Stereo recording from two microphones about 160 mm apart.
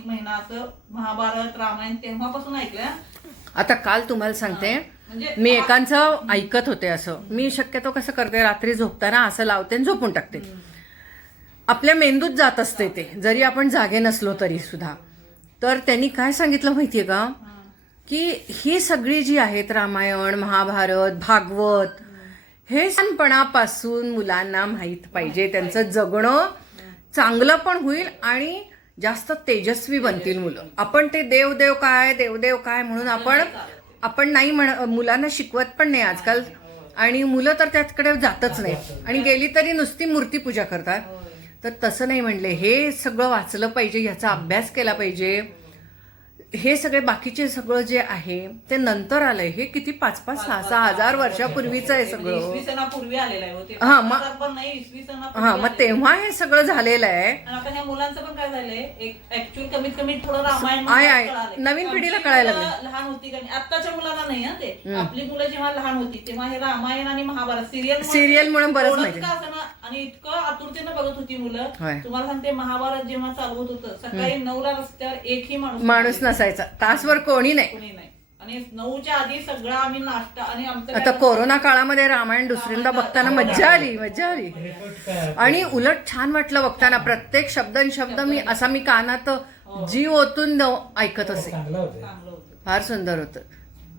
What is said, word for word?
महिना असं महाभारत रामायण तेव्हापासून ऐकलंय. आता काल तुम्हाला सांगते, मी एकांचं ऐकत होते. असं मी शक्यतो कसं करते, रात्री झोपताना असं लावते आणि झोपून टाकते. आपल्या मेंदूत जात असते ते, जरी आपण जागे नसलो तरी सुद्धा. तर त्यांनी काय सांगितलं माहितीये का, की ही सगळी जी आहेत रामायण महाभारत भागवत, हे लहानपणापासून मुलांना माहीत पाहिजे. त्यांचं जगणं चांगलं पण होईल आणि जास्त तेजस्वी बनतील मुलं. आपण ते देवदेव काय देवदेव काय म्हणून आपण आपण नाही म्हण मुलांना शिकवत पण नाही आजकाल. आणि मुलं तर त्याकडे जातच नाही, आणि गेली तरी नुसती मूर्तीपूजा करतात. तर तसं नाही म्हणले, हे सगळं वाचलं पाहिजे, ह्याचा अभ्यास केला पाहिजे. हे सगळे बाकीचे सगळं जे आहे ते नंतर आलंय. हे किती पाच पाच सहा सहा हजार वर्षापूर्वीच आहे सगळं. इसवी सणापूर्वी आलेलं आहे. हा मग हा मग तेव्हा हे सगळं झालेलं आहे. आता ह्या मुलांचं पण काय झालंय, ऍक्च्युअल कमीत कमी थोडं रामायण आहे नवीन पिढीला कळायला लागलं. लहान होती आताच्या मुलांना नाही ना ते. आपली मुलं जेव्हा लहान होती तेव्हा हे रामायण आणि महाभारत सिरियल सिरियल म्हणून बरंच माहिती आणि इतकं आतुरतेनं बघत होती मुलं. तुम्हाला सांगते, महाभारत जेव्हा चालू होत होतं सकाळी नऊला रस्त्यावर एकही माणूस माणूस नसायचा, तासभर कोणी नाही. आणि नऊच्या आधी सगळा आम्ही नाश्ता. आणि आता कोरोना काळामध्ये रामायण दुसऱ्यांदा बघताना मज्जा आली मज्जा आली आणि उलट छान वाटलं बघताना. प्रत्येक शब्द शब्द मी असा मी कानात जीव ओतून ऐकत असे. फार सुंदर होतं.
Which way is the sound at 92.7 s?
15° left (ahead or behind).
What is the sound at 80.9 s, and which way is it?
Speech, 20° left (ahead or behind).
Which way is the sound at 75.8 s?
20° left (ahead or behind).